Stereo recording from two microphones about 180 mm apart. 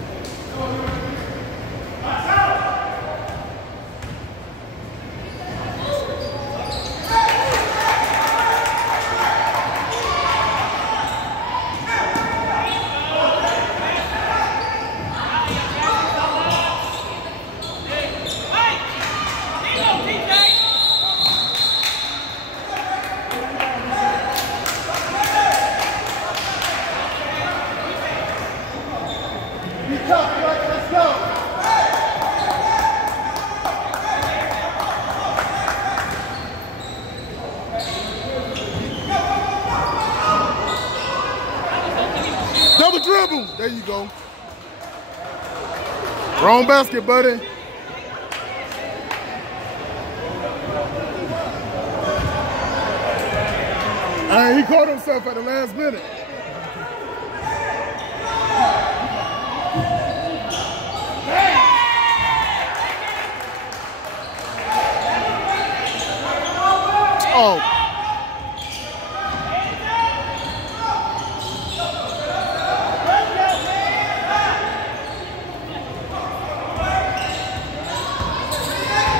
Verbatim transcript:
Double dribble. There you go. Wrong basket, buddy. Hey, he caught himself at the last minute. Oh.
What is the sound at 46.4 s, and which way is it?
Speech, centre (ahead or behind).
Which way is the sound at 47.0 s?
20° right (ahead or behind).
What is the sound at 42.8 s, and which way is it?
Basketball bounce, 40° left (ahead or behind).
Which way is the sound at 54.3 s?
55° right (ahead or behind).